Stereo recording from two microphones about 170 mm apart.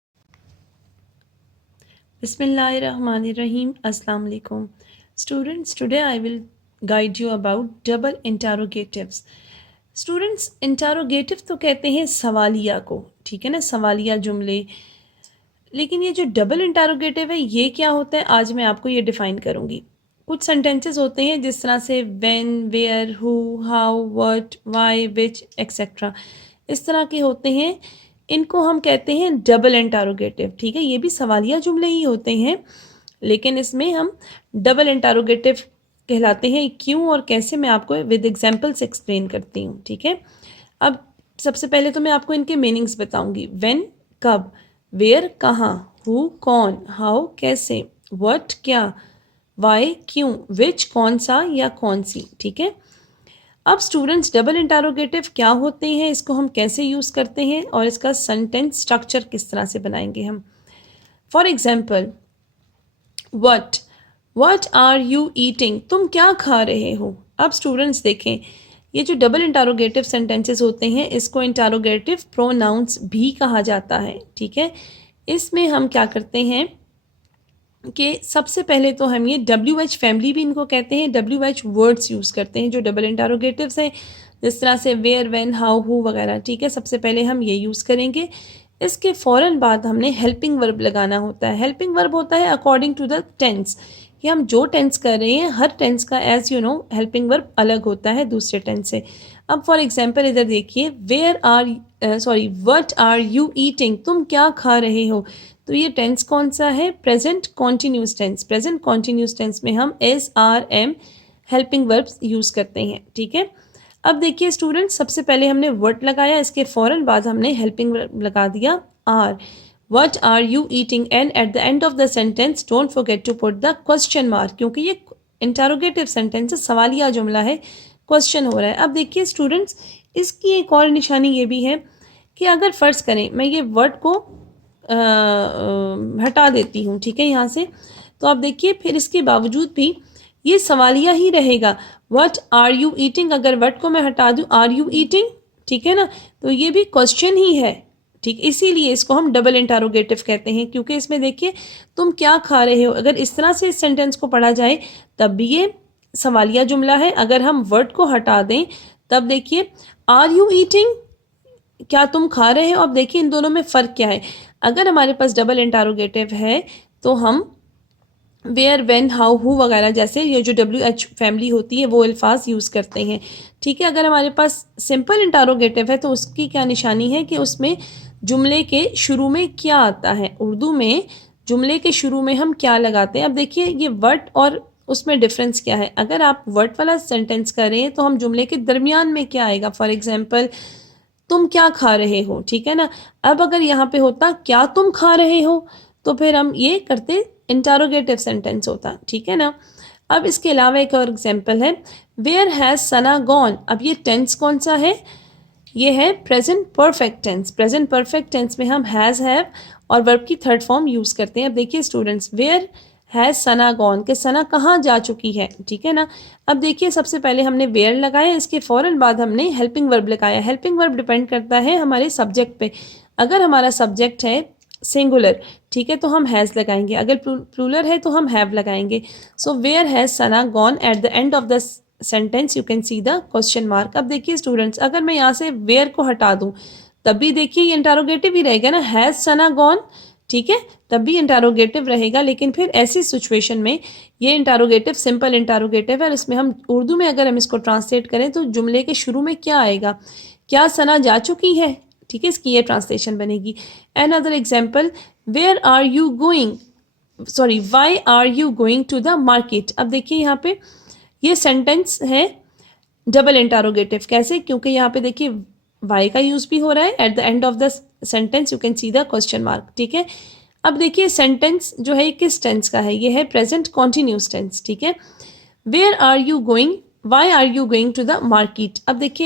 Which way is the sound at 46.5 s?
30° left (ahead or behind).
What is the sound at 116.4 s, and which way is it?
A woman's voice, 30° left (ahead or behind).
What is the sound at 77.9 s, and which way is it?
Speech, 30° left (ahead or behind).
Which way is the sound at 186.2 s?
30° left (ahead or behind).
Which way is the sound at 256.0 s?
30° left (ahead or behind).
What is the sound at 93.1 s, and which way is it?
A woman's voice, 30° left (ahead or behind).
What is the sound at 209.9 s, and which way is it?
A woman's voice, 30° left (ahead or behind).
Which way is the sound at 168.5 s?
30° left (ahead or behind).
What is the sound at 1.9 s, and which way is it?
Speech, 35° left (ahead or behind).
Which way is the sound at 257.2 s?
25° left (ahead or behind).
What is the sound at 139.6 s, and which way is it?
A woman's voice, 30° left (ahead or behind).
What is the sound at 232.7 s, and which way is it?
A woman's voice, 30° left (ahead or behind).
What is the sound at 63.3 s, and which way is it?
A woman's voice, 30° left (ahead or behind).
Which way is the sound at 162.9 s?
30° left (ahead or behind).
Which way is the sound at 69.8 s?
30° left (ahead or behind).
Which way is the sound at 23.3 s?
30° left (ahead or behind).